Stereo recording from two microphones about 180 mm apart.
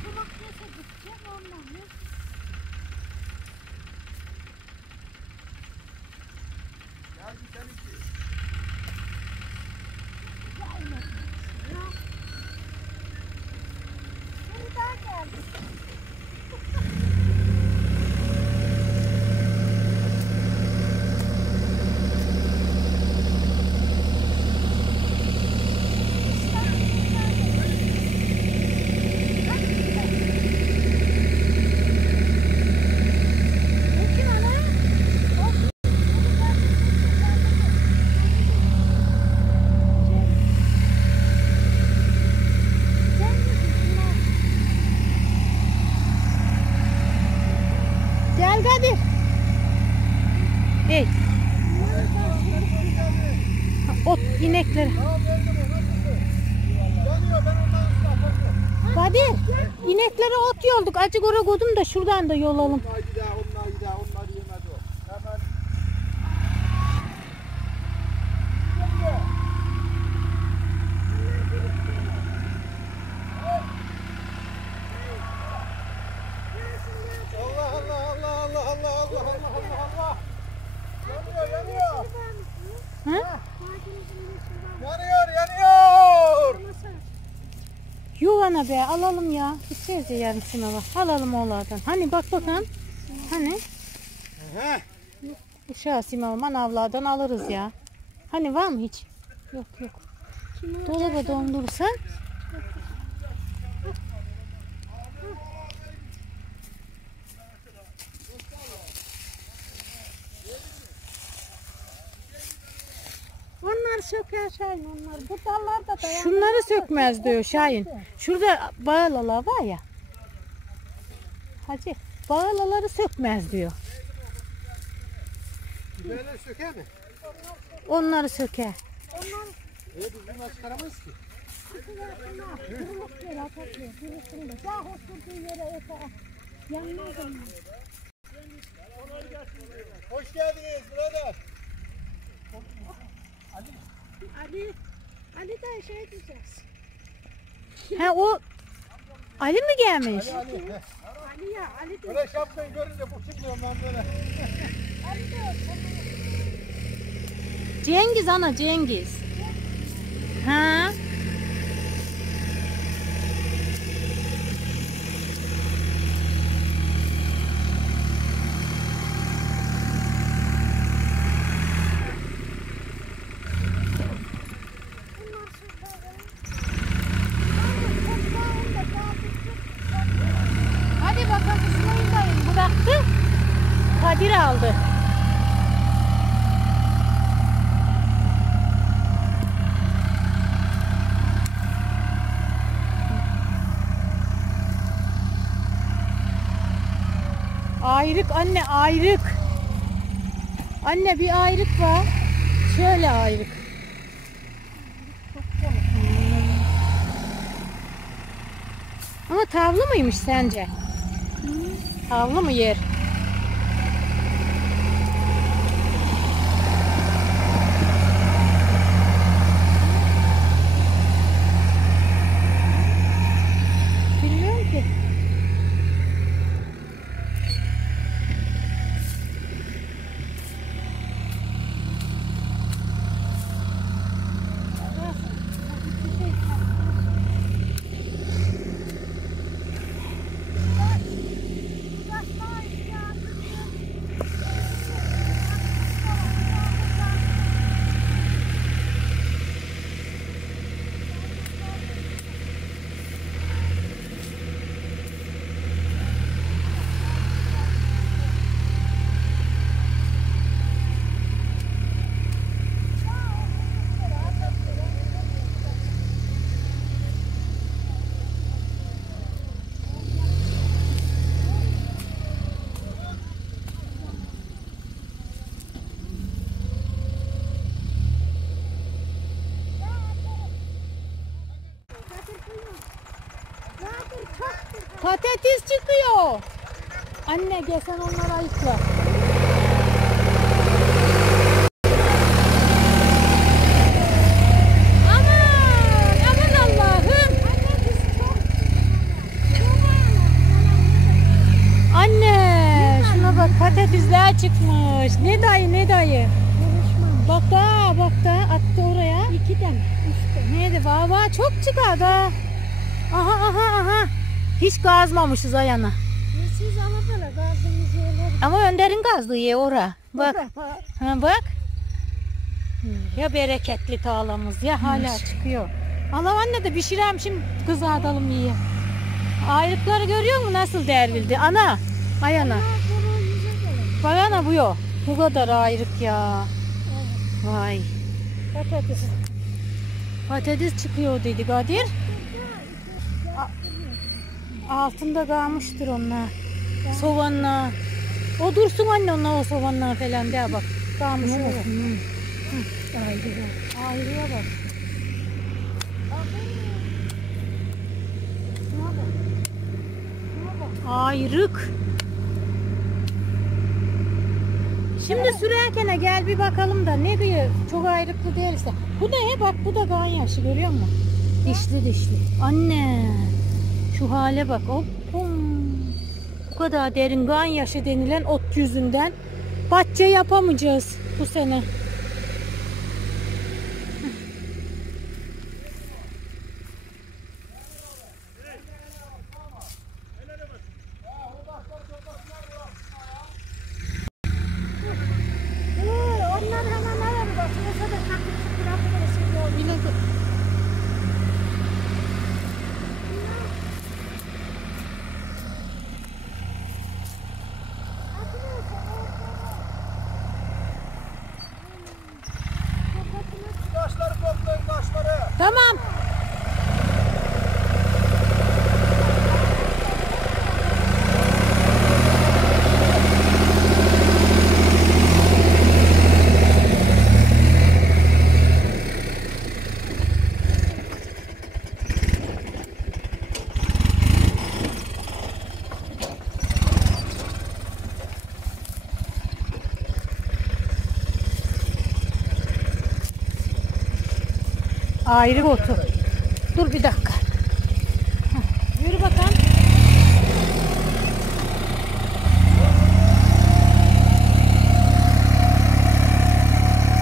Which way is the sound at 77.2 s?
35° left (ahead or behind).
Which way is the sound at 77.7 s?
60° left (ahead or behind).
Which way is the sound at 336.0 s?
Centre (ahead or behind).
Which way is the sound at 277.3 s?
25° left (ahead or behind).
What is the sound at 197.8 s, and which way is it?
Speech, 10° right (ahead or behind).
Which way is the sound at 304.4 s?
5° left (ahead or behind).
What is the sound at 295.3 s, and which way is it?
Vehicle, 35° right (ahead or behind).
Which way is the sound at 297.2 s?
55° right (ahead or behind).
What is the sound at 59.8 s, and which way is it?
Speech, 20° left (ahead or behind).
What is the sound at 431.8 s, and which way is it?
Motorcycle, 50° right (ahead or behind).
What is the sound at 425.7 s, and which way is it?
Vehicle, 55° right (ahead or behind).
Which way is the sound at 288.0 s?
15° right (ahead or behind).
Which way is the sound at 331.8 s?
15° left (ahead or behind).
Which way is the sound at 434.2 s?
35° right (ahead or behind).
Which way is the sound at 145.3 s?
55° right (ahead or behind).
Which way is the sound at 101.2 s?
25° right (ahead or behind).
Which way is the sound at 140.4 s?
35° left (ahead or behind).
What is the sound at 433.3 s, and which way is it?
Motorcycle, 35° right (ahead or behind).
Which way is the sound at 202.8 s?
20° right (ahead or behind).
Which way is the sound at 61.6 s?
10° right (ahead or behind).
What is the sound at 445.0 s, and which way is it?
Speech, 15° left (ahead or behind).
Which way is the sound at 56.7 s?
35° left (ahead or behind).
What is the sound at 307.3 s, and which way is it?
Speech, 35° left (ahead or behind).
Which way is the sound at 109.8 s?
55° left (ahead or behind).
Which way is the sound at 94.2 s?
45° left (ahead or behind).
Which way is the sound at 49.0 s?
15° right (ahead or behind).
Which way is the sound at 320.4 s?
20° right (ahead or behind).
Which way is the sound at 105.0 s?
45° right (ahead or behind).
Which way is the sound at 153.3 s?
35° left (ahead or behind).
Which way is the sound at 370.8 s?
Centre (ahead or behind).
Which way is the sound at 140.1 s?
55° left (ahead or behind).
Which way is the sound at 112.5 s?
60° left (ahead or behind).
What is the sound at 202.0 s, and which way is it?
Vehicle, 50° right (ahead or behind).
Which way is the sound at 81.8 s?
15° left (ahead or behind).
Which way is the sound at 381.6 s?
70° right (ahead or behind).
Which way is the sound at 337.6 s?
Centre (ahead or behind).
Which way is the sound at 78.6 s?
50° left (ahead or behind).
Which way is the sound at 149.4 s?
5° left (ahead or behind).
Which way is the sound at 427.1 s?
55° right (ahead or behind).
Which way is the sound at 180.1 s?
10° left (ahead or behind).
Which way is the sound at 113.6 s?
70° right (ahead or behind).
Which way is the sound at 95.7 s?
20° right (ahead or behind).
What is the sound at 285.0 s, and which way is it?
Speech, 30° left (ahead or behind).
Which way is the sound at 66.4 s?
5° right (ahead or behind).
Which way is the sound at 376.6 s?
5° right (ahead or behind).